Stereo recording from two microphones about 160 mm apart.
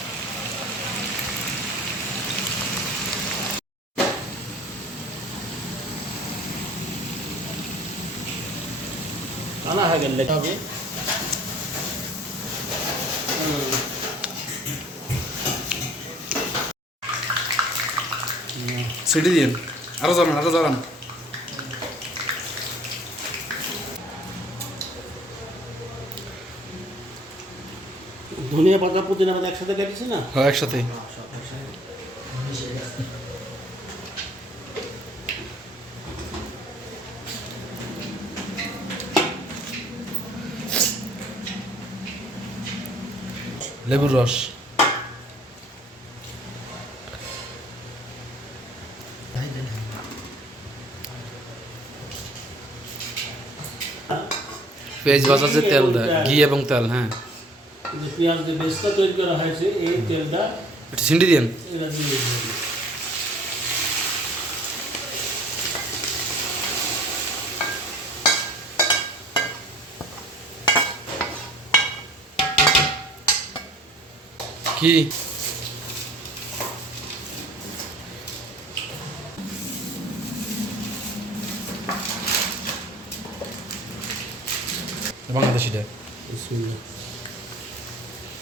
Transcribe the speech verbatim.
টানা হয়ে গেলে হবে সিটি দিন আরো যাবেন আরো যাবেন ধনিয়া পাতা পুদিনা পাতা একসাথে কেটেছি না হ্যাঁ একসাথে লেবুর রস পেঁয়াজ ভাজা যে তেল দেয় ঘি এবং তেল হ্যাঁ পেঁয়াজ দিয়ে বেস্তা তৈরি করা হয়েছে এই তেলটা এটা সিন্ডি দিন এটা দিয়ে কি বাংলাদেশিটা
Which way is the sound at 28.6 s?
40° right (ahead or behind).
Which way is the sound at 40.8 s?
5° left (ahead or behind).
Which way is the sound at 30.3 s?
Centre (ahead or behind).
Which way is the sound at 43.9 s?
5° right (ahead or behind).